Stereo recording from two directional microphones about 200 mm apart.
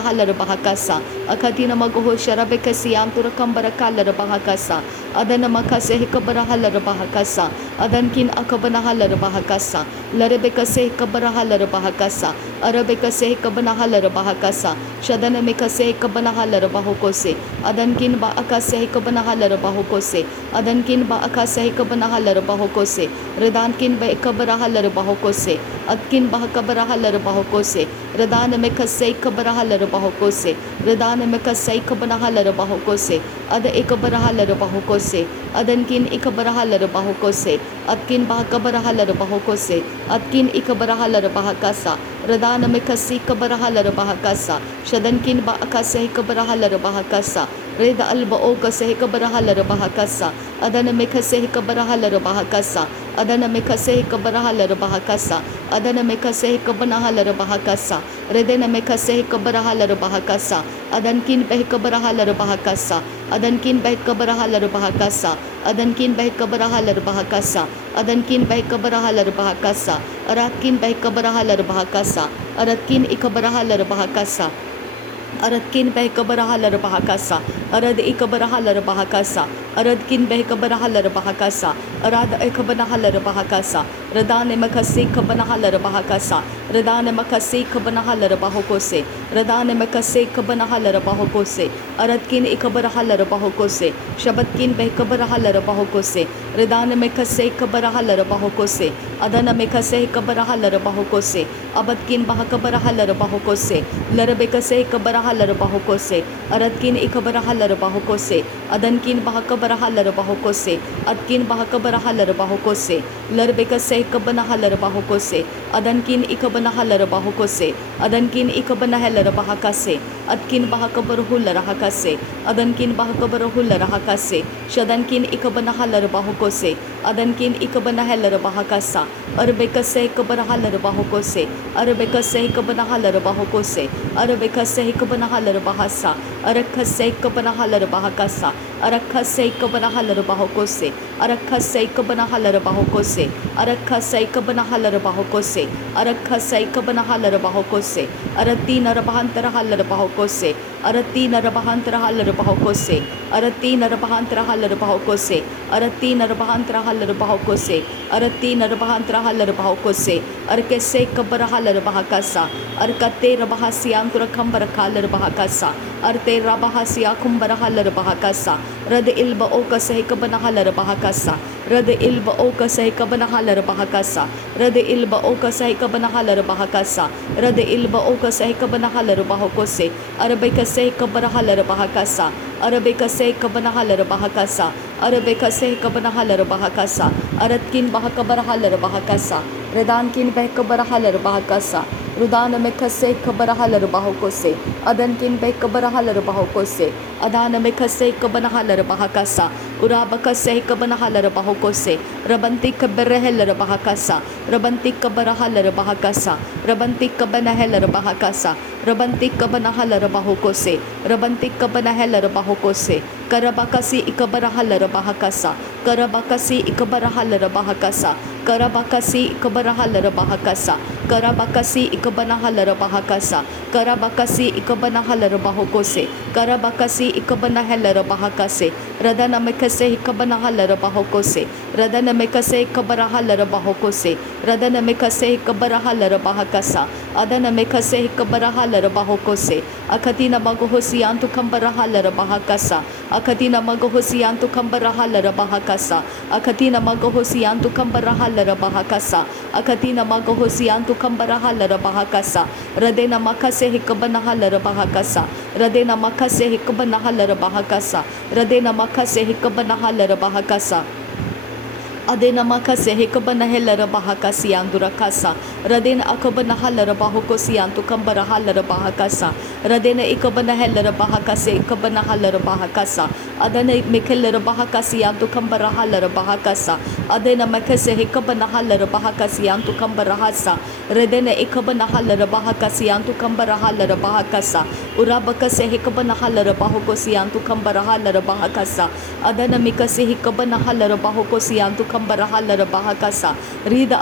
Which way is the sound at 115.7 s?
35° left (ahead or behind).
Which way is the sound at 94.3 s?
35° left (ahead or behind).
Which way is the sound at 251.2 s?
35° left (ahead or behind).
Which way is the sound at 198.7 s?
45° left (ahead or behind).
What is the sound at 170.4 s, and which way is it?
Speech, 35° left (ahead or behind).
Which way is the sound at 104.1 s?
35° left (ahead or behind).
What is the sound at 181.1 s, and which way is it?
A woman's voice, 35° left (ahead or behind).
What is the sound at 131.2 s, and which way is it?
Speech, 35° left (ahead or behind).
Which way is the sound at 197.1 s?
30° left (ahead or behind).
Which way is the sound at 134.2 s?
35° left (ahead or behind).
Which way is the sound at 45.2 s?
30° left (ahead or behind).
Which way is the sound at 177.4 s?
35° left (ahead or behind).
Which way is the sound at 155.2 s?
35° left (ahead or behind).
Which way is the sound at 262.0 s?
35° left (ahead or behind).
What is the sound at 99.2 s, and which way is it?
Speech, 35° left (ahead or behind).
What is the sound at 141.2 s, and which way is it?
A woman's voice, 35° left (ahead or behind).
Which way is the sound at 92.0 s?
35° left (ahead or behind).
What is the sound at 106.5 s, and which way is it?
Speech, 35° left (ahead or behind).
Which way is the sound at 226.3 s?
35° left (ahead or behind).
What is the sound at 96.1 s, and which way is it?
Speech, 35° left (ahead or behind).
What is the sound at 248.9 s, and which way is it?
Speech, 35° left (ahead or behind).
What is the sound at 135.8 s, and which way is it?
A woman's voice, 35° left (ahead or behind).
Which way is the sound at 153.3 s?
35° left (ahead or behind).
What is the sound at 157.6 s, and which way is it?
Speech, 35° left (ahead or behind).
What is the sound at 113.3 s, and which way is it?
Speech, 35° left (ahead or behind).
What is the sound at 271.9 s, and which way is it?
A woman's voice, 35° left (ahead or behind).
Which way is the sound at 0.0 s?
35° left (ahead or behind).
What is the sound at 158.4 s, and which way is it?
Speech, 35° left (ahead or behind).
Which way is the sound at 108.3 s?
30° left (ahead or behind).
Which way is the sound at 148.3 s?
35° left (ahead or behind).